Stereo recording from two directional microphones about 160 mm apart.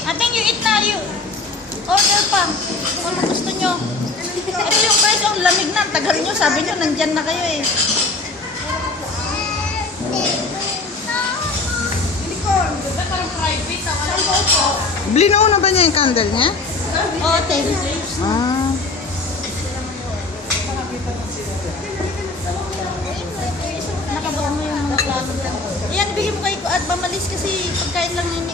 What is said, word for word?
Ating you eat na you. Order pa. Kung ano gusto nyo. Ito yung guys, ang lamig na. Tagal nyo. Sabi nyo, nandyan na kayo eh. Blinuo na ba niya yung candle niya? Oo, ten. Ah. Nakabaon mo yung mga plano. Ayan, ibigay mo kay at mamalis kasi pagkain lang yun.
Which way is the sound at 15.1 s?
45° left (ahead or behind).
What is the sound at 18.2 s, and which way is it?
Speech, 25° left (ahead or behind).